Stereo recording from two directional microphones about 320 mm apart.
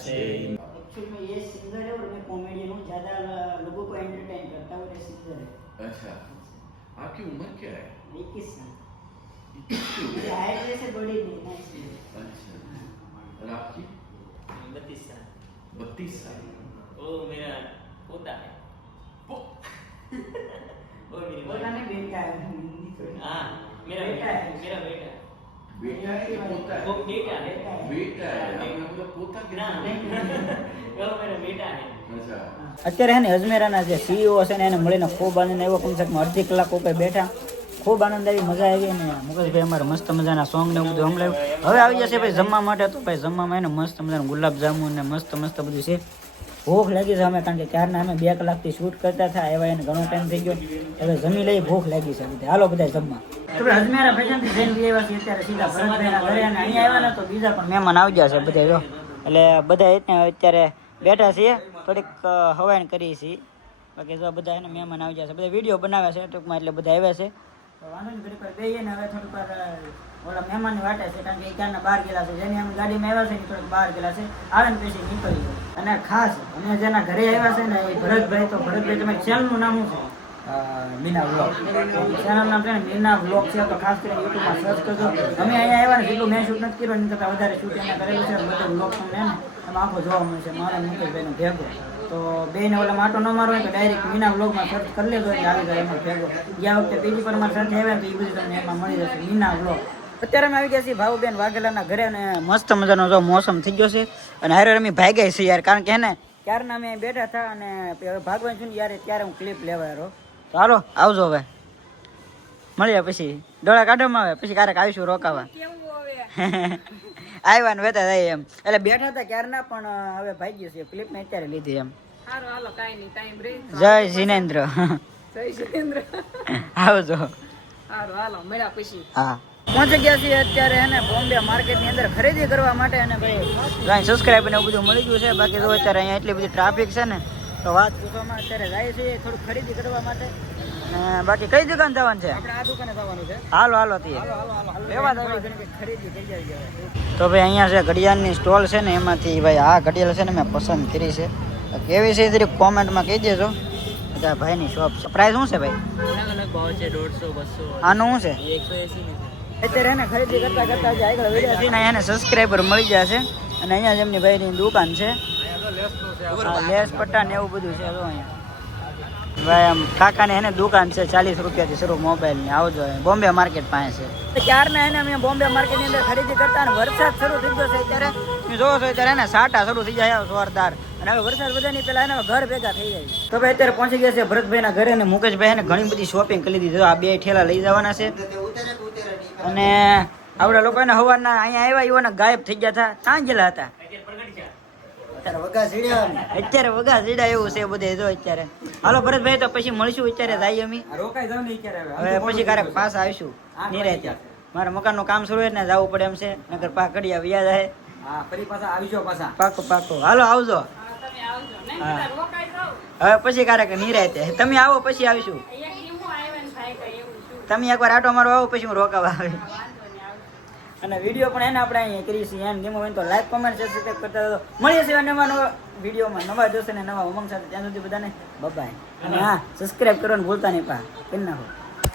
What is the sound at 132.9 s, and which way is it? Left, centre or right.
Speech, centre.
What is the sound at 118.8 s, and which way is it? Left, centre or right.
Speech, centre.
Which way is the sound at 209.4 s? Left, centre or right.
Centre.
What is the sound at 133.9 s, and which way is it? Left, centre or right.
A woman's voice, centre.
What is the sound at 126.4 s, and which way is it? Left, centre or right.
A woman's voice, centre.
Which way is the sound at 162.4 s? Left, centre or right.
Centre.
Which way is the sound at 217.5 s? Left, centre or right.
Centre.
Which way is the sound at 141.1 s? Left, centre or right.
Centre.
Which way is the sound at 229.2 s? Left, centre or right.
Centre.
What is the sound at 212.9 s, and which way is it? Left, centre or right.
A man's voice, centre.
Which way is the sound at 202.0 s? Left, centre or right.
Centre.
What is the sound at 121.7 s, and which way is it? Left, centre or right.
Speech, left.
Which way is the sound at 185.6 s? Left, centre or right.
Centre.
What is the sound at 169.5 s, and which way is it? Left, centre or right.
Speech, centre.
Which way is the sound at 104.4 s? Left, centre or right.
Centre.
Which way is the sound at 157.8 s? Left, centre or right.
Centre.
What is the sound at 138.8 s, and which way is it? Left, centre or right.
Speech, centre.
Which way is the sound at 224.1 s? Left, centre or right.
Centre.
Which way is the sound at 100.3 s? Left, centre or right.
Centre.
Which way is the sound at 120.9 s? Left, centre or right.
Centre.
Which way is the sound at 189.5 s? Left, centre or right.
Centre.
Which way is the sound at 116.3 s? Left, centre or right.
Centre.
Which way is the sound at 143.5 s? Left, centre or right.
Centre.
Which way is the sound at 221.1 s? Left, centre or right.
Centre.